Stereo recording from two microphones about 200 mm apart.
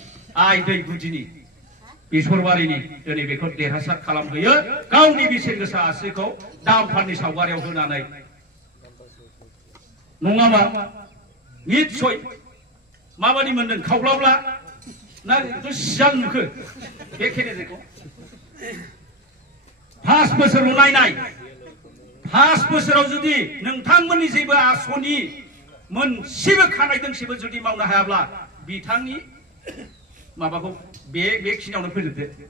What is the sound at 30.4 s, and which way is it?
A man's voice, 5° right (ahead or behind).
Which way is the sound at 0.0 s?
35° right (ahead or behind).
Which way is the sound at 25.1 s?
45° right (ahead or behind).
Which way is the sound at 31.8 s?
45° right (ahead or behind).